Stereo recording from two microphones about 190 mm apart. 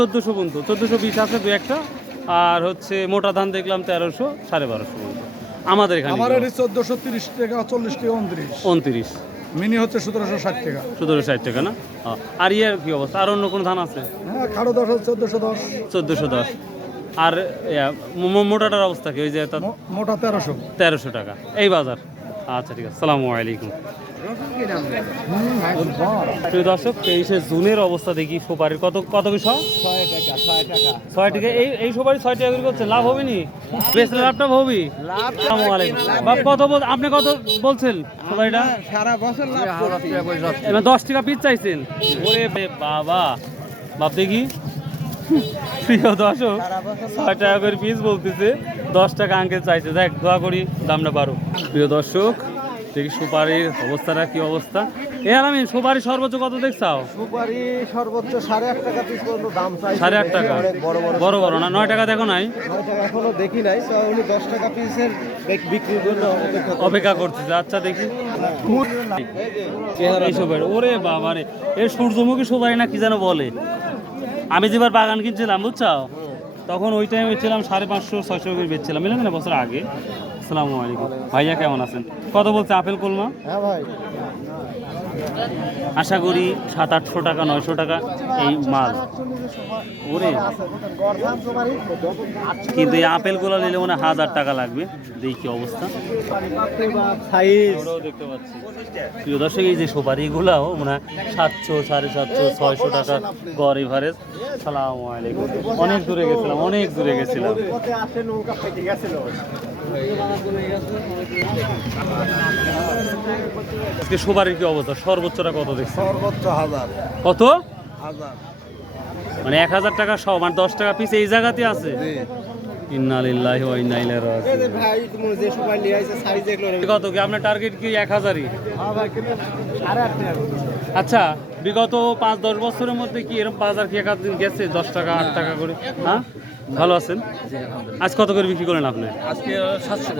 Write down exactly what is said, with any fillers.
চোদ্দোশো পর্যন্ত, চোদ্দোশো বিশ আছে দু একটা, আর হচ্ছে মোটা ধান দেখলাম তেরোশো সাড়ে বারোশো পর্যন্ত আমাদের এখানে। আমার চোদ্দোশো তিরিশ টাকা, চল্লিশ টাকা, উনত্রিশ উনত্রিশ মিনি হচ্ছে সতেরোশো ষাট টাকা। সতেরোশো ষাট টাকা না? আর ইয়ার কি অবস্থা? আর অন্য কোনো ধান আছে? হ্যাঁ, খাড়ো দশ চোদ্দোশো দশ চোদ্দোশো দশ আর মোটাটার অবস্থা কি? ওই যে মোটা তেরোশো তেরোশো টাকা এই বাজার। আচ্ছা ঠিক আছে, আসসালামু আলাইকুম। প্রিয় দর্শক, তেইশে জুনের অবস্থা দেখি সুপারির কত কত কি ছয় টাকা ছয় টাকা ছয় টাকা এই এই সুপারি ছয় টাকা করে করছে। লাভ হবে নি? বেশ লাভটা হবে। আসসালামু আলাইকুম বাপ, কত বল আপনি কত বলছেন সুপারিটা? সারা বছর লাভ এবার দশ টাকা পিস চাইছেন। ওরে বাবা বাপ দেখি। প্রিয় দর্শক, ছয় টাকা করে পিস বলতেছে, দশ টাকা আঙ্কেল চাইছে। দেখ, দোয়া করি দামটা পারো। প্রিয় দর্শক, দেখি সুপারির অবস্থাটা কি অবস্থা। এ আমি সুপারি সর্বোচ্চ কত দেখছাও? সুপারি সর্বোচ্চ সাড়ে আট টাকা পিস পর্যন্ত দাম চাই। সাড়ে আট টাকা বড় বড় না? নয় টাকা দেখো নাই? এখনো দেখি নাই, উনি দশ টাকা পিসের বিক্রির জন্য অপেক্ষা করতেছে। আচ্ছা দেখি এই সুপারি। ওরে বাবা রে, এর সূর্যমুখী সুপারি না কি যেন বলে। আমি যেবার বাগান কিনছিলাম বুঝছো, তখন ওই টাইমে বেচছিলাম সাড়ে পাঁচশো ছয়শো করে বেচছিলাম, মিলে না বছর আগে। আসসালামু আলাইকুম ভাইয়া, কেমন আছেন? কত বলছে আপেল কলমা? হ্যাঁ ভাই, আশা করি সাত আটশো টাকা নয়শো টাকা এই মাল। ওরে কিন্তু এই আপেলগুলো নিলে মনে হাজার টাকা লাগবে। দেখি অবস্থা দেখতে পাচ্ছি। প্রিয় দর্শক, এই যে সুপারিগুলাও মনে হয় সাতশো সাড়ে সাতশো ছয়শো টাকা গড় এভারেজ। আসসালামু আলাইকুম। অনেক দূরে গেছিলাম, অনেক দূরে গেছিলাম। সুপারির কি অবস্থা? সর্বোচ্চটা কত দেখছি? সর্বোচ্চ হাজার। কত? হাজার মানে এক হাজার টাকা সব, মানে দশ টাকা পিস এই জায়গাতে আছে। ইন্না লিল্লাহি ওয়া ইন্না ইলাইহি রাজিউন। ভাই তুমি যে সুপারি নিয়ে আইছো সাইজ দেখলো কত কি? আপনার টার্গেট কি এক হাজারই? হ্যাঁ ভাই, কিন্তু সাড়ে আট টাকা। আচ্ছা, বিগত পাঁচ দশ বছরের মধ্যে কি এরকম বাজার কি একদিন গেছে দশ টাকা আট টাকা করে? হ্যাঁ, ভালো আছেন? আজ কত করে বিক্রি করেন আপনি? আজকে সাতশো।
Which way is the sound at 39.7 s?
Centre (ahead or behind).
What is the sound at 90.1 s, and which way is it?
A man's voice, centre (ahead or behind).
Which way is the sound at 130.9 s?
5° right (ahead or behind).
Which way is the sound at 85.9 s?
Centre (ahead or behind).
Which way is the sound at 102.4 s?
15° left (ahead or behind).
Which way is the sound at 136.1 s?
15° right (ahead or behind).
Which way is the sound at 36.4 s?
5° right (ahead or behind).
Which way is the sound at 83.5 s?
15° right (ahead or behind).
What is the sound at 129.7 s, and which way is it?
Speech, 10° left (ahead or behind).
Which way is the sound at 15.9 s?
5° right (ahead or behind).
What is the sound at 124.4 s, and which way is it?
Speech, 50° left (ahead or behind).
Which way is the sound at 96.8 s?
60° left (ahead or behind).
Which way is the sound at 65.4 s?
45° left (ahead or behind).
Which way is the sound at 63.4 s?
55° left (ahead or behind).